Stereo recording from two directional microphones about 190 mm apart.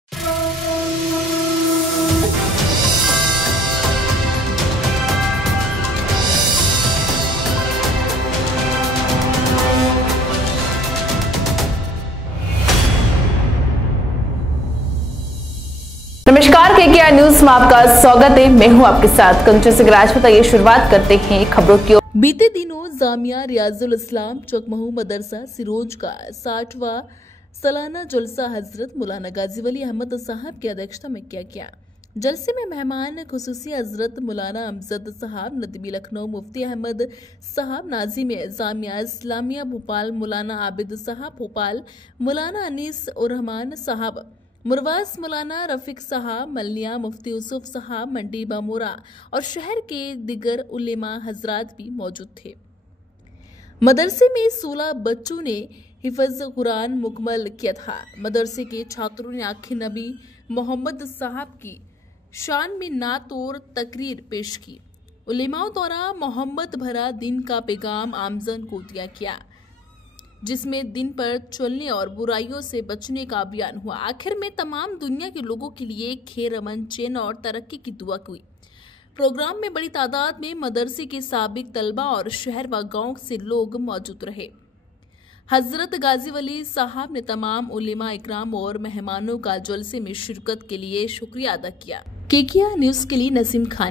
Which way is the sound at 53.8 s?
15° left (ahead or behind).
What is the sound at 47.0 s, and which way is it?
A woman's voice, 20° left (ahead or behind).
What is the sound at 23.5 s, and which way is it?
A woman's voice, 15° left (ahead or behind).